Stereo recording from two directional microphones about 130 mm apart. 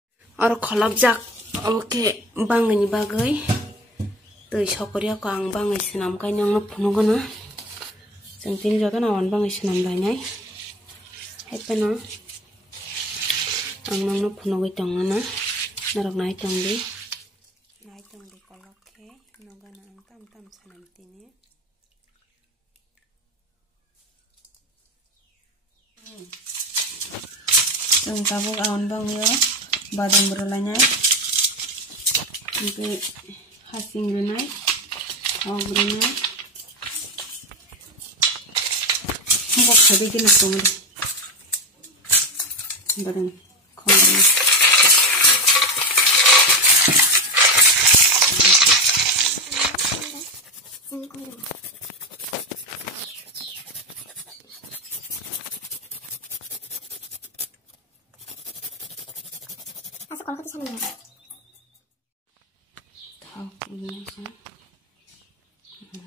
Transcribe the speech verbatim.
Aro kholap jak oke bangni bagai tui sokoria ko ang bangai sinam kai nyang no phunu gana jeng tin joto na wan bangai sinam dai nai hepena ang nang no phunu gai tong na narok nai tong di nai tong di kolokhe no gana ang tam tam sanam tini jeng tabuk awan bangyo badam berolanya sampai hasing renai awak renai mbok khade kina tong badam khona Kalau kita sama tahu ini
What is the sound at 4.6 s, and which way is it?
A woman's voice, 10° right (ahead or behind).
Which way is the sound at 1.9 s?
30° right (ahead or behind).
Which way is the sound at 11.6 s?
Centre (ahead or behind).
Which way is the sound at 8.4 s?
Centre (ahead or behind).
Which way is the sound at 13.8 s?
5° right (ahead or behind).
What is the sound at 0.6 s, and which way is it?
Speech, 10° right (ahead or behind).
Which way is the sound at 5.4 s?
5° left (ahead or behind).